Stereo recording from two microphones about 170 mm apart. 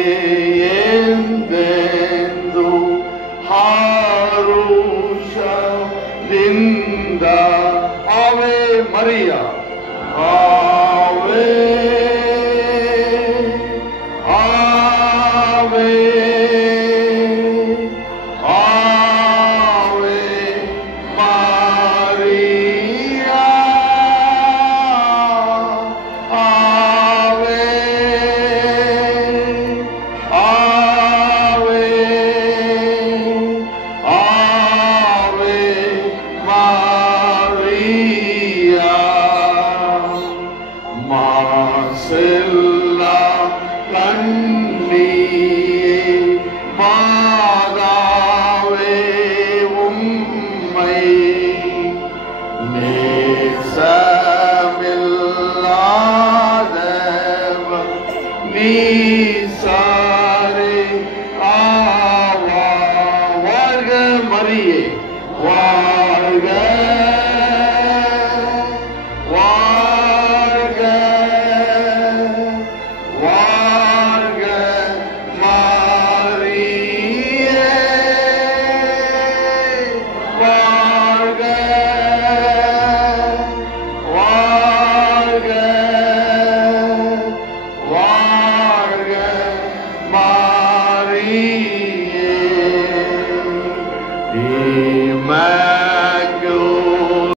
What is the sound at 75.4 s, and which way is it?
Music, 90° left.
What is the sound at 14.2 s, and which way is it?
Music, 65° left (ahead or behind).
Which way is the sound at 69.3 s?
65° left (ahead or behind).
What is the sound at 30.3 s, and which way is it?
Music, 55° left (ahead or behind).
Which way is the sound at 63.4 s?
80° left.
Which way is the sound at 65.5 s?
55° left (ahead or behind).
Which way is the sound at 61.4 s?
70° left (ahead or behind).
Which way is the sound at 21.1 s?
50° left (ahead or behind).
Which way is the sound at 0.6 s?
60° left (ahead or behind).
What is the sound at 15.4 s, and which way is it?
Chant, 50° left (ahead or behind).